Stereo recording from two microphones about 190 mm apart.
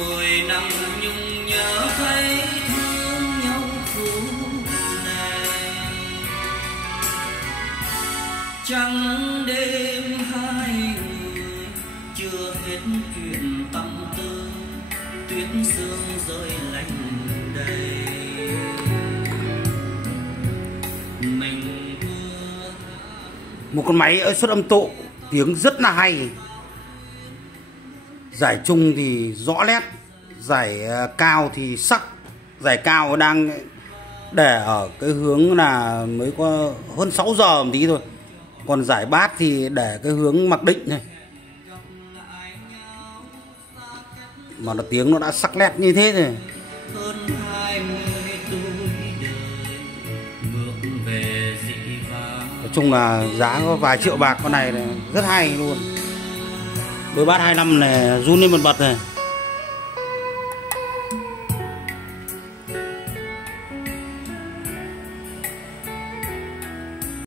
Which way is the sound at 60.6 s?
15° left (ahead or behind).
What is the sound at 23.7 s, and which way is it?
Speech, 15° left (ahead or behind).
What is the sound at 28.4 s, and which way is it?
A man's voice, 15° left (ahead or behind).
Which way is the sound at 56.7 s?
25° left (ahead or behind).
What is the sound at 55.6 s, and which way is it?
Music, centre (ahead or behind).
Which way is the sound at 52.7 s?
20° left (ahead or behind).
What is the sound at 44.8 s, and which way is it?
A man's voice, 20° left (ahead or behind).